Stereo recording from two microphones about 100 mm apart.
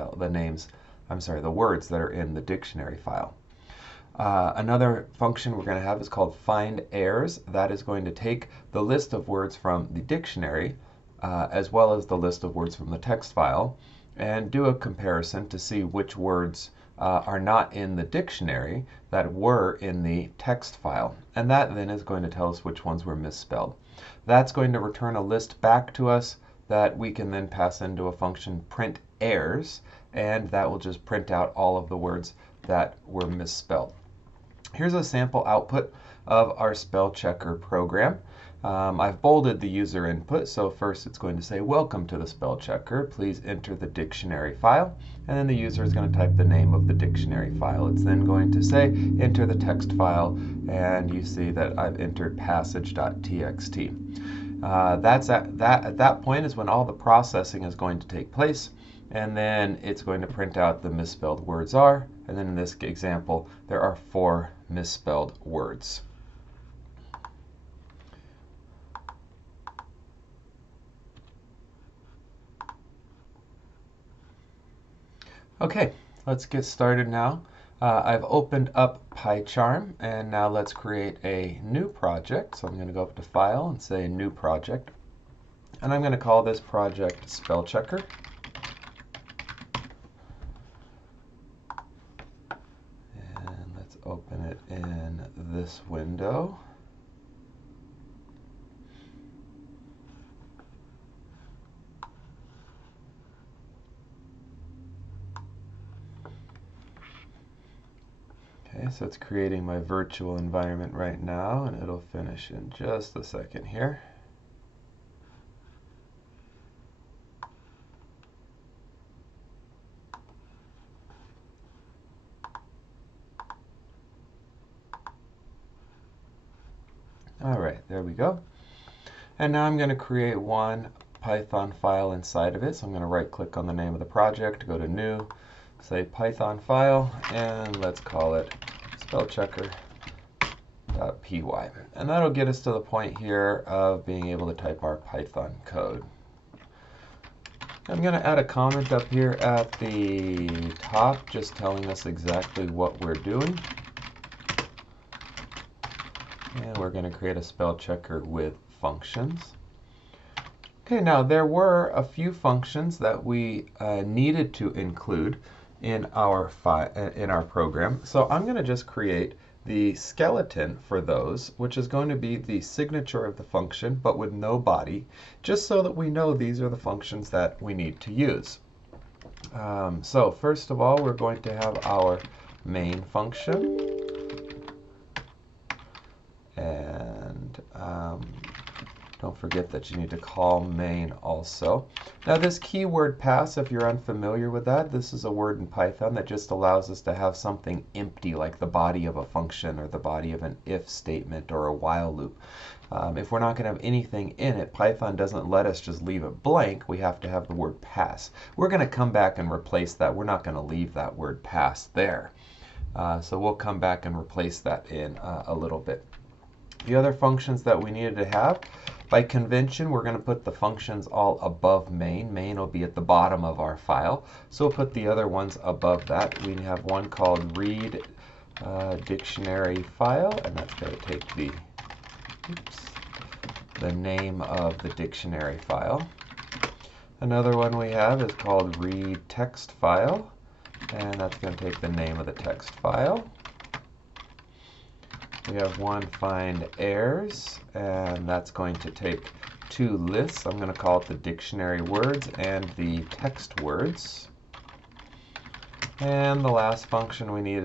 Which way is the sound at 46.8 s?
Centre (ahead or behind).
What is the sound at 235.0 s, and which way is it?
Speech, centre (ahead or behind).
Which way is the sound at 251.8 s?
15° right (ahead or behind).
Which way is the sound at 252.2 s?
Centre (ahead or behind).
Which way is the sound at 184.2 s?
20° right (ahead or behind).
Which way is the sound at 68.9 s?
20° left (ahead or behind).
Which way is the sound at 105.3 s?
20° left (ahead or behind).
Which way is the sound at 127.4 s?
Centre (ahead or behind).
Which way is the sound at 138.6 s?
15° right (ahead or behind).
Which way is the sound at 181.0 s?
15° right (ahead or behind).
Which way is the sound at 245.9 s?
10° right (ahead or behind).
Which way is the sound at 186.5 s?
Centre (ahead or behind).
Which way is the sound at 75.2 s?
Centre (ahead or behind).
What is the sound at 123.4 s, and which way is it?
Typing, 20° left (ahead or behind).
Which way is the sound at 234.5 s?
15° right (ahead or behind).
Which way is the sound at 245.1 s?
15° right (ahead or behind).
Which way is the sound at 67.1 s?
20° left (ahead or behind).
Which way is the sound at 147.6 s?
15° right (ahead or behind).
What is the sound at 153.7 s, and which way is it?
Typing, 15° right (ahead or behind).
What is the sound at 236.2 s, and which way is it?
Typing, 15° right (ahead or behind).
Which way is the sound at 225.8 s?
15° right (ahead or behind).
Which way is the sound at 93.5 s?
20° left (ahead or behind).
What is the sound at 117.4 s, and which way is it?
Tick, 20° left (ahead or behind).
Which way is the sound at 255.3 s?
15° right (ahead or behind).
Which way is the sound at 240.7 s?
15° right (ahead or behind).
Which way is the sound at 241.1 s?
5° right (ahead or behind).